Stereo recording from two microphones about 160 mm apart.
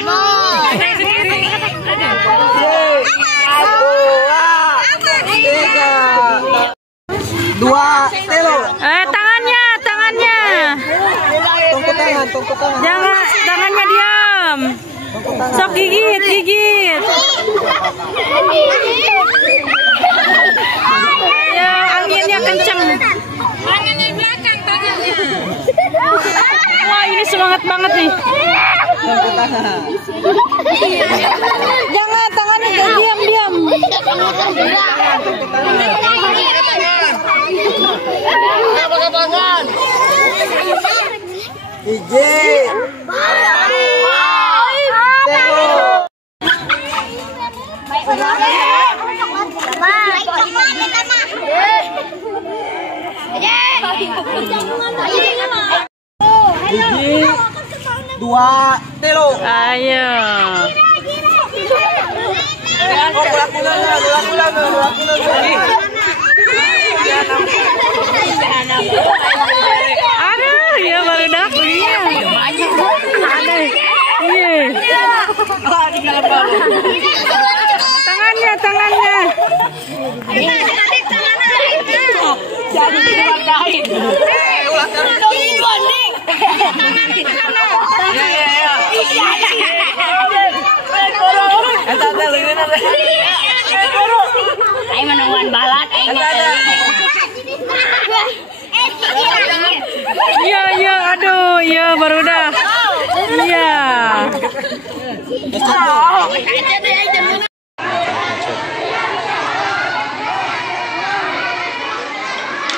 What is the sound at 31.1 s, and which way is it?
Speech, 20° right (ahead or behind).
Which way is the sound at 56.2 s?
50° left (ahead or behind).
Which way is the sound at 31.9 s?
35° right (ahead or behind).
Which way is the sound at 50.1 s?
40° right (ahead or behind).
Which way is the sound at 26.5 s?
55° right (ahead or behind).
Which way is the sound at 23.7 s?
55° right (ahead or behind).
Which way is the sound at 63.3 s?
15° right (ahead or behind).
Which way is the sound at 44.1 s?
Centre (ahead or behind).